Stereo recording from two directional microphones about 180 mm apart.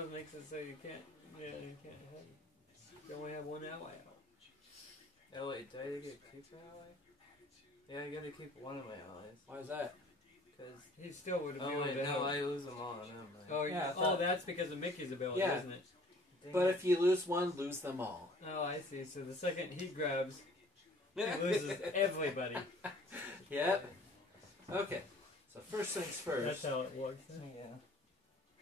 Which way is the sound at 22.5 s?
10° right (ahead or behind).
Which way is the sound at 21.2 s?
5° right (ahead or behind).